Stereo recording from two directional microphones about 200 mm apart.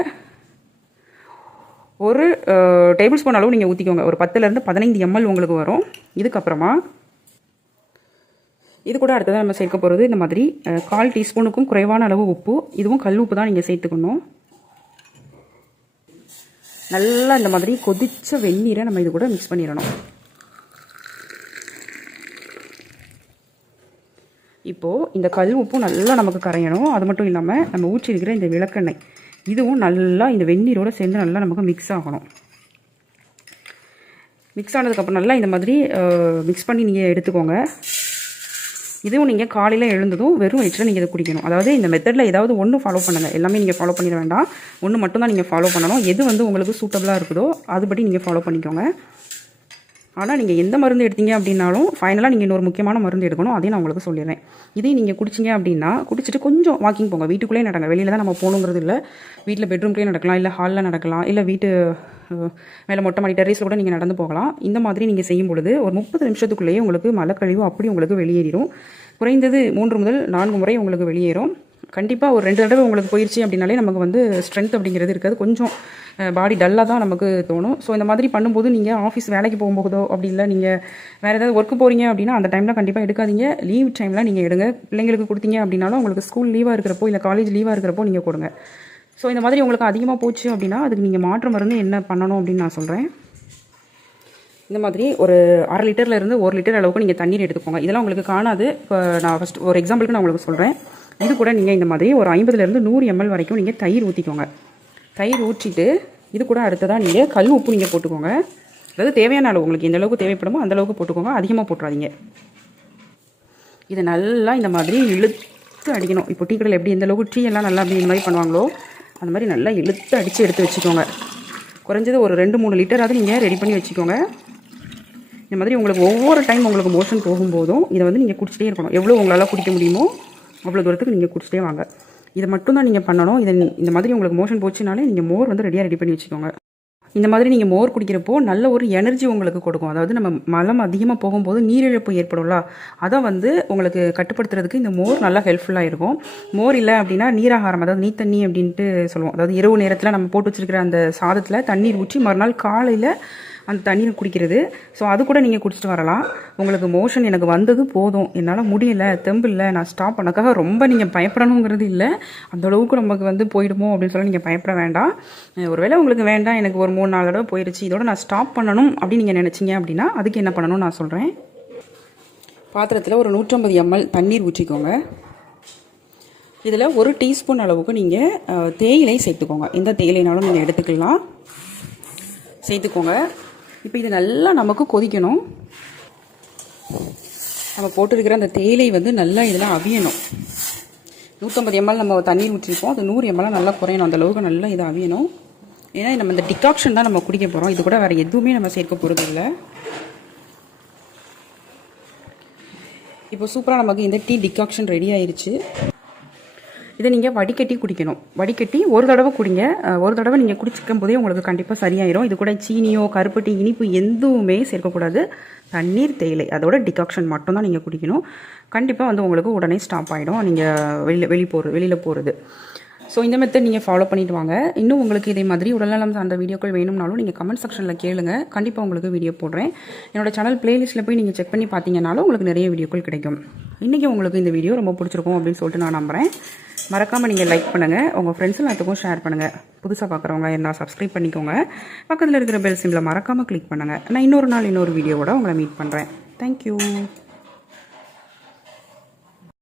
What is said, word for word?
ஒரு table spoon அளவு நீங்கள் ஊற்றிக்கோங்க. ஒரு பத்துலேருந்து பதினைந்து எம்எல் உங்களுக்கு வரும். இதுக்கப்புறமா இது கூட அடுத்ததான் நம்ம சேர்க்க போகிறது இந்த மாதிரி கால் டீஸ்பூனுக்கும் குறைவான அளவு உப்பு. இதுவும் கல் உப்பு தான் நீங்கள் சேர்த்துக்கணும். நல்லா இந்த மாதிரி கொதிச்ச வெந்நீரை நம்ம இது கூட மிக்ஸ் பண்ணிடணும். இப்போது இந்த கல் உப்பும் நல்லா நமக்கு கரையணும். அது மட்டும் இல்லாமல் நம்ம ஊற்றி இருக்கிற இந்த விளக்கெண்ணெய் இதுவும் நல்லா இந்த வெந்நீரோடு சேர்ந்து நல்லா நமக்கு மிக்ஸ் ஆகணும். மிக்ஸ் ஆனதுக்கப்புறம் நல்லா இந்த மாதிரி மிக்ஸ் பண்ணி நீங்கள் எடுத்துக்கோங்க. இதுவும் நீங்கள் காலையில் எழுந்ததும் வெறும் வயிற்றில் நீங்கள் இதை குடிக்கணும். அதாவது இந்த மெத்தடில் ஏதாவது ஒன்று ஃபாலோ பண்ணுங்கள். எல்லாமே நீங்கள் ஃபாலோ பண்ணிட வேண்டாம். ஒன்று மட்டும் தான் நீங்கள் ஃபாலோ பண்ணணும். எது வந்து உங்களுக்கு சூட்டபுளாக இருக்குதோ அதுபடி நீங்கள் ஃபாலோ பண்ணிக்கோங்க. ஆனால் நீங்கள் எந்த மருந்து எடுத்தீங்க அப்படின்னாலும் ஃபைனலாக நீங்கள் இன்னொரு முக்கியமான மருந்து எடுக்கணும். அதையும் நான் உங்களுக்கு சொல்லிடுறேன். இதையும் நீங்கள் குடிச்சிங்க அப்படின்னா குடிச்சிட்டு கொஞ்சம் வாக்கிங் போங்க. வீட்டுக்குள்ளேயே நடங்க. வெளியில் தான் நம்ம போகணுங்கிறது இல்லை. வீட்டில் பெட்ரூம்லேயே நடக்கலாம், இல்லை ஹாலில் நடக்கலாம், இல்லை வீட்டு மேலே மொட்டை மாடி டெரேஸில் கூட நீங்கள் நடந்து போகலாம். இந்த மாதிரி நீங்கள் செய்யும் பொழுது ஒரு முப்பது நிமிஷத்துக்குள்ளேயே உங்களுக்கு மலக்கழிவு அப்படி உங்களுக்கு வெளியேறிடும். குறைந்தது மூன்று முதல் நான்கு முறை உங்களுக்கு வெளியேறும். கண்டிப்பாக ஒரு ரெண்டு தடவை உங்களுக்கு போயிடுச்சு அப்படின்னாலே நமக்கு வந்து ஸ்ட்ரென்த் அப்படிங்கிறது இருக்காது. கொஞ்சம் பாடி டல்லாக தான் நமக்கு தோணும். ஸோ இந்த மாதிரி பண்ணும்போது நீங்கள் ஆஃபீஸ் வேலைக்கு போகும்போதோ அப்படி இல்லை நீங்கள் வேறு ஏதாவது ஒர்க்கு போகிறீங்க அப்படின்னா அந்த டைமில் கண்டிப்பாக எடுக்காதீங்க. லீவ் டைமில் நீங்கள் எடுங்க. பிள்ளைங்களுக்கு கொடுத்தீங்க அப்படின்னாலும் உங்களுக்கு ஸ்கூல் லீவாக இருக்கிறப்போ இல்லை காலேஜ் லீவாக இருக்கிறப்போ நீங்கள் கொடுங்க. ஸோ இந்த மாதிரி உங்களுக்கு அதிகமாக போச்சு அப்படின்னா அதுக்கு நீங்கள் மாற்று மருந்து என்ன பண்ணணும் அப்படின்னு நான் சொல்கிறேன். இந்த மாதிரி ஒரு அரை லிட்டர்லேருந்து ஒரு லிட்டர் அளவுக்கு நீங்கள் தண்ணீர் எடுத்துக்கோங்க. இதெல்லாம் உங்களுக்கு காணாது. இப்போ நான் ஃபஸ்ட் ஒரு எக்ஸாம்பிளுக்கு நான் உங்களுக்கு சொல்கிறேன். இது கூட நீங்கள் இந்த மாதிரி ஒரு ஐம்பதுலேருந்து நூறு எம்எல் வரைக்கும் நீங்கள் தயிர் ஊற்றிக்கோங்க. தயிர் ஊற்றிட்டு இது கூட அடுத்ததாக நீங்கள் கல் உப்பு நீங்கள் போட்டுக்கோங்க. அதாவது தேவையான அளவு உங்களுக்கு எந்த அளவுக்கு தேவைப்படுமோ அந்தளவுக்கு போட்டுக்கோங்க. அதிகமாக போட்டுறாதீங்க. இதை நல்லா இந்த மாதிரி இழுத்து அடிக்கணும். இப்போ டீ கடையில் எப்படி எந்த அளவுக்கு டீ எல்லாம் நல்லா அப்படி இந்த மாதிரி பண்ணுவாங்களோ அந்த மாதிரி நல்லா இழுத்து அடித்து எடுத்து வச்சுக்கோங்க. குறைஞ்சது ஒரு ரெண்டு மூணு லிட்டராவது நீங்கள் ரெடி பண்ணி வச்சுக்கோங்க. இந்த மாதிரி உங்களுக்கு ஒவ்வொரு டைம் உங்களுக்கு மோஷன் போகும்போதும் இதை வந்து நீங்கள் குடிச்சிட்டே இருக்கணும். எவ்வளோ உங்களால் குடிக்க முடியுமோ அவ்வளோ தூரத்துக்கு நீங்கள் குடிச்சிட்டே வாங்க. இதை மட்டும் தான் நீங்கள் பண்ணணும். இதை இந்த மாதிரி உங்களுக்கு மோஷன் போச்சுனாலே நீங்கள் மோர் வந்து ரெடியாக ரெடி பண்ணி வச்சுக்கோங்க. இந்த மாதிரி நீங்கள் மோர் குடிக்கிறப்போ நல்ல ஒரு எனர்ஜி உங்களுக்கு கொடுக்கும். அதாவது நம்ம மலம் அதிகமாக போகும்போது நீரிழப்பு ஏற்படும்ல, அதை வந்து உங்களுக்கு கட்டுப்படுத்துறதுக்கு இந்த மோர் நல்லா ஹெல்ப்ஃபுல்லாக இருக்கும். மோர் இல்லை அப்படின்னா நீராகாரம், அதாவது நீ தண்ணி அப்படின்ட்டு சொல்லுவோம். அதாவது இரவு நேரத்தில் நம்ம போட்டு வச்சுருக்கிற அந்த சாதத்தில் தண்ணீர் ஊற்றி மறுநாள் காலையில் அந்த தண்ணீரை குடிக்கிறது. ஸோ அது கூட நீங்கள் குடிச்சிட்டு வரலாம். உங்களுக்கு மோஷன் எனக்கு வந்தது போதும், என்னால் முடியலை, தெம்பு இல்லை, நான் ஸ்டாப் பண்ணக்காக ரொம்ப நீங்கள் பயப்படணுங்கிறது இல்லை. அந்தளவுக்கு நமக்கு வந்து போயிடுமோ அப்படின்னு சொல்லி நீங்கள் பயப்பட வேண்டாம். ஒருவேளை உங்களுக்கு வேண்டாம், எனக்கு ஒரு மூணு நாலு தடவை போயிடுச்சு, இதோட நான் ஸ்டாப் பண்ணணும் அப்படின்னு நீங்கள் நினச்சிங்க அப்படின்னா அதுக்கு என்ன பண்ணணும்னு நான் சொல்கிறேன். பாத்திரத்தில் ஒரு நூற்றம்பது எம்எல் தண்ணீர் ஊற்றிக்கோங்க. இதில் ஒரு டீஸ்பூன் அளவுக்கு நீங்கள் தேயிலை சேர்த்துக்கோங்க. எந்த தேயிலைனாலும் நீங்கள் எடுத்துக்கலாம், சேர்த்துக்கோங்க. இப்போ இது நல்லா நமக்கு கொதிக்கணும். நம்ம போட்டிருக்கிற அந்த தேயிலை வந்து நல்லா இதெல்லாம் அவியணும். நூற்றம்பது எம்எல் நம்ம தண்ணீர் ஊற்றிருப்போம், அது நூறு எம்எல் நல்லா குறையணும். அந்த அளவுக்கு நல்லா இதை அவியணும். ஏன்னா நம்ம இந்த டிகாக்ஷன் தான் நம்ம குடிக்க போகிறோம். இது கூட வேறு எதுவுமே நம்ம சேர்க்க போகிறது இல்லை. இப்போ சூப்பராக நமக்கு இந்த டீ டிகாக்ஷன் ரெடி ஆயிடுச்சு. இதை நீங்கள் வடிகட்டி குடிக்கணும். வடிகட்டி ஒரு தடவை குடிங்க. ஒரு தடவை நீங்கள் குடிச்சிக்கும் போதே உங்களுக்கு கண்டிப்பாக சரியாயிரும். இது கூட சீனியோ கருப்பட்டி இனிப்பு எதுவுமே சேர்க்கக்கூடாது. தண்ணீர் தேயிலை அதோட டிகாக்ஷன் மட்டும்தான் நீங்கள் குடிக்கணும். கண்டிப்பாக வந்து உங்களுக்கு உடனே ஸ்டாப் ஆகிடும் நீங்கள் வெளியில் வெளி போகிற வெளியில் போகிறது. ஸோ இந்த மெத்தட் நீங்கள் ஃபாலோ பண்ணிவிட்டு வாங்க. இன்னும் உங்களுக்கு இதே மாதிரி உடல்நலம் சார்ந்த வீடியோக்கள் வேணும்னாலும் நீங்கள் கமெண்ட் செக்ஷனில் கேளுங்க. கண்டிப்பாக உங்களுக்கு வீடியோ போடுறேன். என்னோடய சேனல் பிளேலிஸ்ட்டில் போய் நீங்கள் செக் பண்ணி பார்த்தீங்கன்னாலும் உங்களுக்கு நிறைய வீடியோக்கள் கிடைக்கும். இன்றைக்கி உங்களுக்கு இந்த வீடியோ ரொம்ப பிடிச்சிருக்கும் அப்படின்னு சொல்லிட்டு நான் நம்புகிறேன். மறக்காமல் நீங்கள் லைக் பண்ணுங்கள், உங்கள் ஃப்ரெண்ட்ஸ் எல்லாத்துக்கும் ஷேர் பண்ணுங்கள். புதுசாக பார்க்குறவங்க என்ன சப்ஸ்கிரைப் பண்ணிக்கோங்க. பக்கத்தில் இருக்கிற பெல் சிம்பிளை மறக்காமல் கிளிக் பண்ணுங்கள். நான் இன்னொரு நாள் இன்னொரு வீடியோவோட உங்களை மீட் பண்ணுறேன். தேங்க்யூ.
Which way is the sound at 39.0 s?
Centre (ahead or behind).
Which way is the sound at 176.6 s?
25° left (ahead or behind).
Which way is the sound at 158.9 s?
10° left (ahead or behind).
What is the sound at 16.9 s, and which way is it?
Speech, 10° left (ahead or behind).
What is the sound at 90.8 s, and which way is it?
Speech, 5° right (ahead or behind).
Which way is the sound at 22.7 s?
Centre (ahead or behind).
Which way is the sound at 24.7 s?
5° right (ahead or behind).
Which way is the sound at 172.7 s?
30° left (ahead or behind).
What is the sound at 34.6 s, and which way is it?
Speech, 5° right (ahead or behind).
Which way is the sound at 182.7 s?
30° left (ahead or behind).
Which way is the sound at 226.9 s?
5° left (ahead or behind).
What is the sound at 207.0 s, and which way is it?
Speech, 10° left (ahead or behind).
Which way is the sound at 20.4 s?
Centre (ahead or behind).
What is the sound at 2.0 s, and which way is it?
Speech, centre (ahead or behind).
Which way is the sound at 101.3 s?
Centre (ahead or behind).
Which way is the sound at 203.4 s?
25° left (ahead or behind).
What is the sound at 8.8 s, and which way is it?
Speech, 15° left (ahead or behind).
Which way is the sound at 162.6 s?
10° left (ahead or behind).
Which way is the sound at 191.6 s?
20° left (ahead or behind).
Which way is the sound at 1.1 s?
Centre (ahead or behind).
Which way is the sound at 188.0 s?
30° left (ahead or behind).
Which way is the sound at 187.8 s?
20° left (ahead or behind).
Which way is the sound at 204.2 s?
25° left (ahead or behind).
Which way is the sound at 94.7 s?
5° left (ahead or behind).